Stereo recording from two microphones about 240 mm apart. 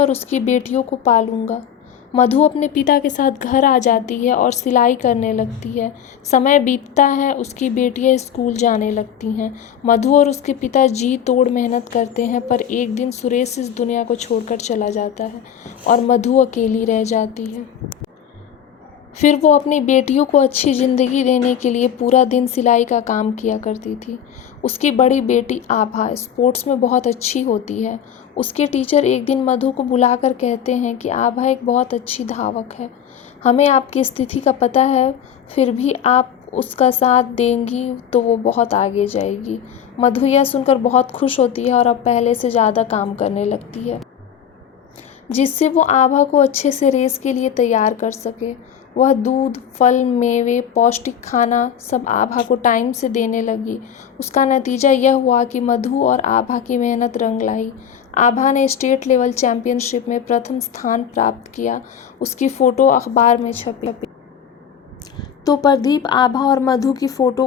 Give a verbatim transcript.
और उसकी बेटियों को पालूंगा। मधु अपने पिता के साथ घर आ जाती है और सिलाई करने लगती है। समय बीतता है, उसकी बेटियां स्कूल जाने लगती हैं। मधु और उसके पिता जी तोड़ मेहनत करते हैं, पर एक दिन सुरेश इस दुनिया को छोड़कर चला जाता है और मधु अकेली रह जाती है। फिर वो अपनी बेटियों को अच्छी ज़िंदगी देने के लिए पूरा दिन सिलाई का काम किया करती थी। उसकी बड़ी बेटी आभा स्पोर्ट्स में बहुत अच्छी होती है। उसके टीचर एक दिन मधु को बुलाकर कहते हैं कि आभा एक बहुत अच्छी धावक है। हमें आपकी स्थिति का पता है, फिर भी आप उसका साथ देंगी तो वो बहुत आगे जाएगी। मधु यह सुनकर बहुत खुश होती है और अब पहले से ज़्यादा काम करने लगती है, जिससे वो आभा को अच्छे से रेस के लिए तैयार कर सके। वह दूध, फल, मेवे, पौष्टिक खाना सब आभा को टाइम से देने लगी। उसका नतीजा यह हुआ कि मधु और आभा की मेहनत रंग लाई। आभा ने स्टेट लेवल चैंपियनशिप में प्रथम स्थान प्राप्त किया। उसकी फ़ोटो अखबार में छपी। तो प्रदीप आभा और मधु की फ़ोटो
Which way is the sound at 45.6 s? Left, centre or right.
Left.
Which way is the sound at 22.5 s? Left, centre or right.
Left.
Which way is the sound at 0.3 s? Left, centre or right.
Left.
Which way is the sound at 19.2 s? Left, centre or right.
Left.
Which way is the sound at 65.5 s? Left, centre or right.
Centre.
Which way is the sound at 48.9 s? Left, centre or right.
Left.